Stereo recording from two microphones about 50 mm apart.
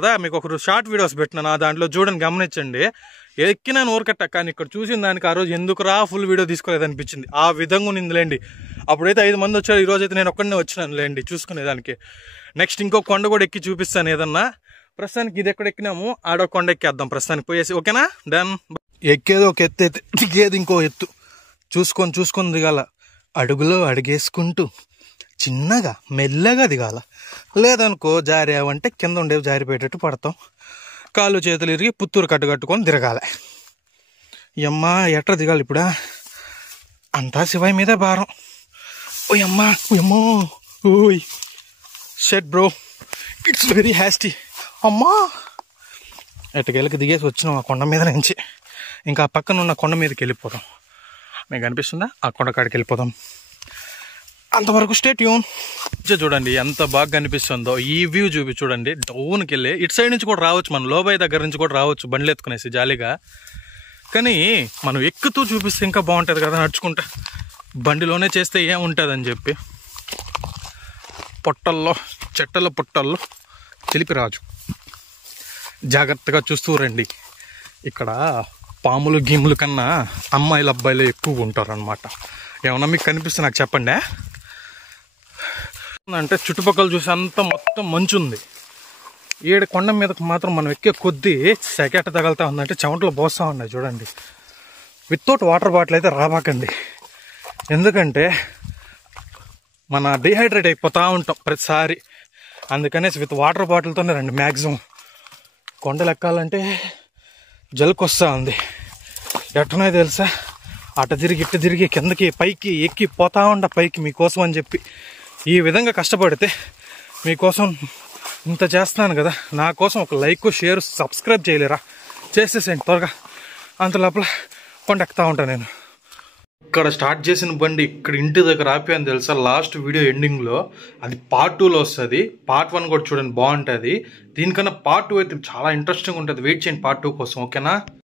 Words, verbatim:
కదా మీకు ఒక షార్ట్ వీడియోస్ పెట్టినా నా దాంట్లో చూడండి, గమనించండి. ఎక్కినా నోరుకట్ట, కానీ ఇక్కడ చూసిన దానికి ఆ రోజు ఎందుకురా ఫుల్ వీడియో తీసుకోలేదు అనిపించింది. ఆ విధంగా ఉన్నిందిలేండి. అప్పుడైతే ఐదు మంది వచ్చారు, ఈ రోజు అయితే నేను ఒక్కడనే వచ్చినాను లేండి చూసుకునేదానికి. నెక్స్ట్ ఇంకో కొండ కూడా ఎక్కి చూపిస్తాను ఏదన్నా. ప్రస్తుతానికి ఇది ఎక్కడ ఎక్కినాము, ఆడో కొండ ఎక్కేద్దాం ప్రస్తుతానికి పోయేసి. ఓకేనా, డన్. ఎక్కేది ఒక ఎత్తు అయితే దిగేది ఇంకో ఎత్తు. చూసుకొని చూసుకొని దిగాల, అడుగులో అడుగేసుకుంటూ చిన్నగా మెల్లగా దిగాల. లేదనుకో జారావంటే కింద ఉండేవి జారిపోయేటట్టు పడతాం. కాళ్ళు చేతులు ఇరిగి పుత్తూరు కట్టు కట్టుకొని తిరగాలి. అమ్మా ఎట్లా దిగాలి ఇప్పుడా? అంతా శివాయి మీదే భారం. ఓ అమ్మా అమ్మో ఓయ్ షెట్ బ్రో, ఇట్స్ వెరీ హ్యాస్టీ. అమ్మా ఎట్టకెళ్ళకి దిగేసి వచ్చినాం ఆ కొండ మీద నుంచి. ఇంకా ఆ పక్కన ఉన్న కొండ మీదకి వెళ్ళిపోతాం. మీకు అనిపిస్తుందా? ఆ కొండ కాడికి వెళ్ళిపోతాం. అంతవరకు స్టే ట్యూన్. చూడండి ఎంత బాగా కనిపిస్తుందో ఈ వ్యూ చూపి చూడండి. డౌన్కి వెళ్ళి ఇటు సైడ్ నుంచి కూడా రావచ్చు, మన లోబాయ్ దగ్గర నుంచి కూడా రావచ్చు బండ్లు ఎత్తుకునేసి జాలీగా. కానీ మనం ఎక్కుతూ చూపిస్తే ఇంకా బాగుంటుంది కదా, నడుచుకుంటా. బండిలోనే చేస్తే ఏముంటుంది అని చెప్పి పొట్టల్లో చెట్టల పొట్టల్లో చిలిపిరాజు. జాగ్రత్తగా చూస్తూ రండి. ఇక్కడ పాములు గీములు కన్నా అమ్మాయిలు అబ్బాయిలు ఎక్కువగా ఉంటారు అనమాట. ఏమన్నా మీకు కనిపిస్తే నాకు చెప్పండి. అంటే చుట్టుపక్కల చూసి అంతా మొత్తం మంచు ఉంది. ఏడు కొండ మీదకి మాత్రం మనం ఎక్కే కొద్దీ సెకెట్ తగలుతా ఉందంటే చెమటలు పోస్తూ ఉన్నాయి చూడండి. వితౌట్ వాటర్ బాటిల్ అయితే రాబాకండి, ఎందుకంటే మన డిహైడ్రేట్ అయిపోతూ ఉంటాం ప్రతిసారి. అందుకనేసి విత్ వాటర్ బాటిల్తోనే రండి మ్యాక్సిమం. కొండలు ఎక్కాలంటే జలుకు వస్తూ ఉంది. ఎట్టనో తెలుసా, అట తిరిగి ఇట్ట తిరిగి కిందకి పైకి ఎక్కి పోతా ఉండ పైకి మీకోసం అని చెప్పి. ఈ విధంగా కష్టపడితే మీకోసం ఇంత చేస్తున్నాను కదా, నా కోసం ఒక లైక్ షేర్ సబ్స్క్రైబ్ చేయలేరా? చేసేసేయండి త్వరగా. అంత లోపల కొండ ఎక్కుతా ఉంటాను నేను. ఇక్కడ స్టార్ట్ చేసిన బండి ఇక్కడ ఇంటి దగ్గర ఆపి అని తెలుసా. లాస్ట్ వీడియో ఎండింగ్లో అది పార్ట్ టూలో వస్తుంది. పార్ట్ వన్ కూడా చూడండి బాగుంటుంది. దీనికన్నా పార్ట్ టూ అయితే చాలా ఇంట్రెస్టింగ్ ఉంటుంది. వెయిట్ చేయండి పార్ట్ టూ కోసం. ఓకేనా?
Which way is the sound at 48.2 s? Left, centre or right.
Left.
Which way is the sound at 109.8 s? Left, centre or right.
Right.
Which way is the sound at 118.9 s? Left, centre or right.
Right.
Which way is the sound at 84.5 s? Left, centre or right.
Right.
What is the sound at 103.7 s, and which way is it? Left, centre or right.
Speech, right.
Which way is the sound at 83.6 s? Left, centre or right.
Right.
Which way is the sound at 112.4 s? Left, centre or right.
Centre.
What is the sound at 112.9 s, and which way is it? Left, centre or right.
Speech, right.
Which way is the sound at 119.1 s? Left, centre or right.
Centre.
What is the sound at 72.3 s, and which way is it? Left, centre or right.
Speech, right.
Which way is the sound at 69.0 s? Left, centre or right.
Right.